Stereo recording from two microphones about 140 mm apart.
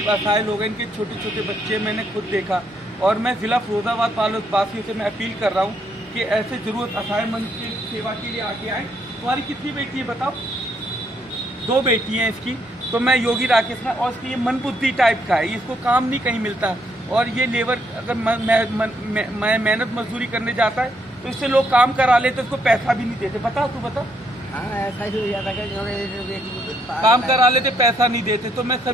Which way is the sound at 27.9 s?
25° right (ahead or behind).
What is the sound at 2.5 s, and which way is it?
Speech, 5° right (ahead or behind).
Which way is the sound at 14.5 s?
Centre (ahead or behind).